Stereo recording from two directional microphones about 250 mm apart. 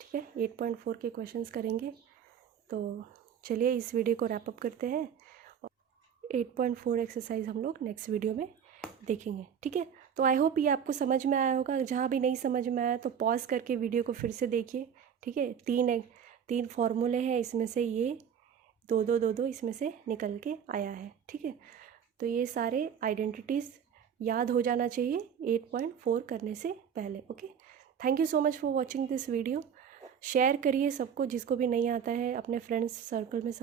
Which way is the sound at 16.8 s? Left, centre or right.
Right.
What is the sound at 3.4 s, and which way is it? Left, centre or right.
Speech, right.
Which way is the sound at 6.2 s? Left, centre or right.
Right.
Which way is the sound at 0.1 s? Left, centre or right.
Right.